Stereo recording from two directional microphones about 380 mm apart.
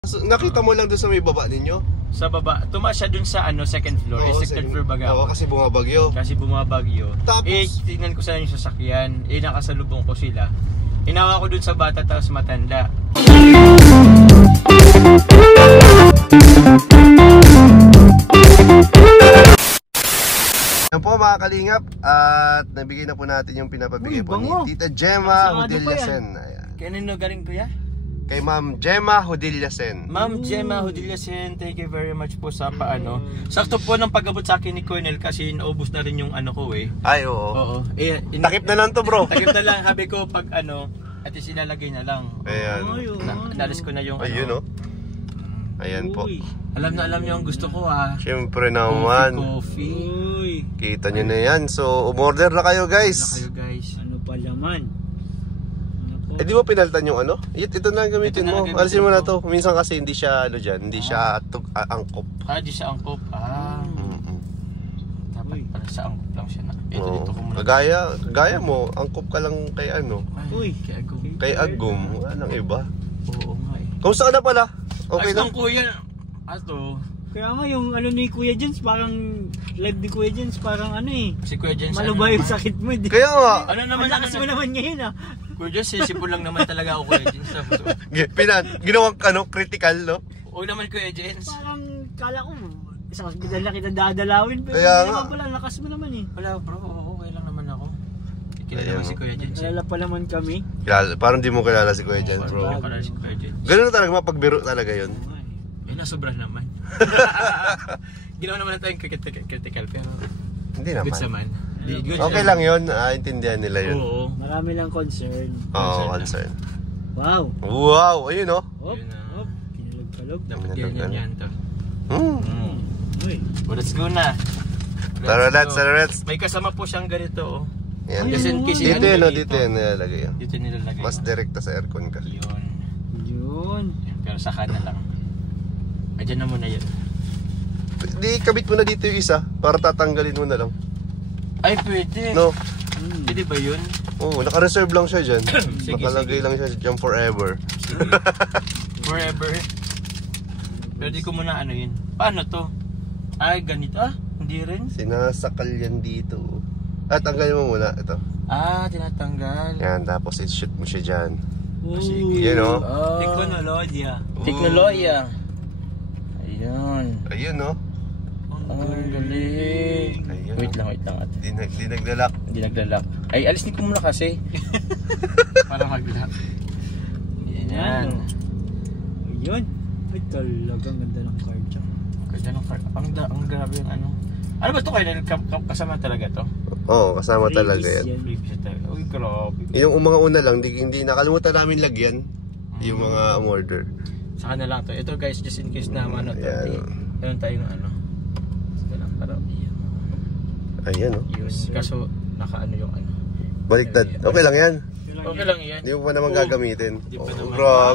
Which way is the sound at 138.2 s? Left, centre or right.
Centre.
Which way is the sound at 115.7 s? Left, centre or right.
Centre.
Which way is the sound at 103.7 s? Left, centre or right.
Centre.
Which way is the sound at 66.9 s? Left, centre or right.
Centre.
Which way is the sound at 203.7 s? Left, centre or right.
Centre.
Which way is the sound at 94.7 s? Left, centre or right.
Centre.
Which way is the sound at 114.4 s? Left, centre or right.
Left.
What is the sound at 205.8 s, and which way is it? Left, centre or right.
Speech, centre.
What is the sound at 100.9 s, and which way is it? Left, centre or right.
Speech, centre.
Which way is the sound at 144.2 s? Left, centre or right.
Centre.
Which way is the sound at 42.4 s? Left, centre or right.
Centre.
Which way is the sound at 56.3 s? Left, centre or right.
Centre.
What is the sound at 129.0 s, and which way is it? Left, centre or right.
Speech, centre.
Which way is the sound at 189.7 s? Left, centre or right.
Centre.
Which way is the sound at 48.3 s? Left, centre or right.
Centre.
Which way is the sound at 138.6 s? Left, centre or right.
Centre.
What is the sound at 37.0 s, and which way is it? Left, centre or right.
Speech, centre.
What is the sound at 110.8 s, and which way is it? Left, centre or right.
Speech, centre.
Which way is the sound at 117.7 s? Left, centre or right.
Centre.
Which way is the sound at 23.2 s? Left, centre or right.
Centre.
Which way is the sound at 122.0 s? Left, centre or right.
Centre.